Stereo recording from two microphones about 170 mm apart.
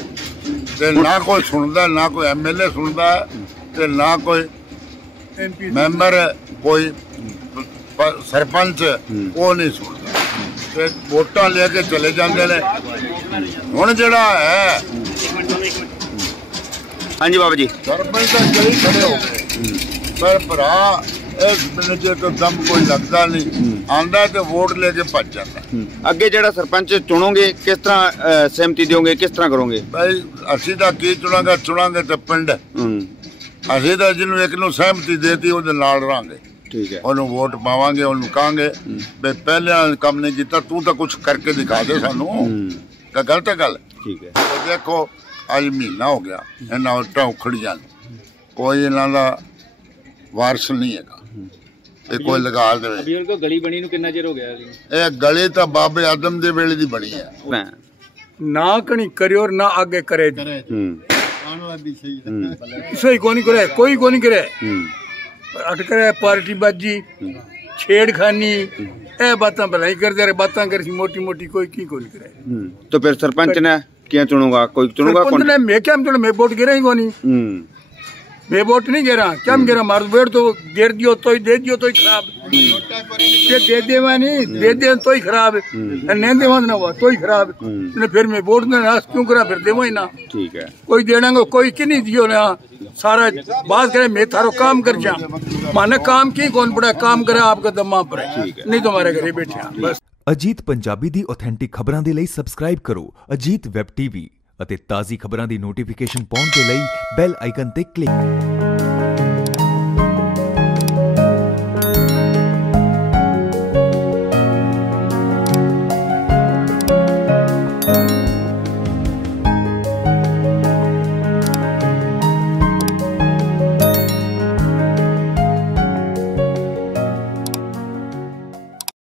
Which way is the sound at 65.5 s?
10° right (ahead or behind).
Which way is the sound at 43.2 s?
Centre (ahead or behind).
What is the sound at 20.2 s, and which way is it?
Speech, 30° right (ahead or behind).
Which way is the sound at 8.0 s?
5° right (ahead or behind).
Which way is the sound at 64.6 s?
90° right.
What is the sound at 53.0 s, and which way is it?
A man's voice, 50° left (ahead or behind).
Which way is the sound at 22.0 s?
25° right (ahead or behind).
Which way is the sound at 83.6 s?
15° right (ahead or behind).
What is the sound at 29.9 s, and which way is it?
A man's voice, 10° right (ahead or behind).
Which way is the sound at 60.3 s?
15° left (ahead or behind).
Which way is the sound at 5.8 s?
5° right (ahead or behind).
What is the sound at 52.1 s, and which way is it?
A man's voice, 5° right (ahead or behind).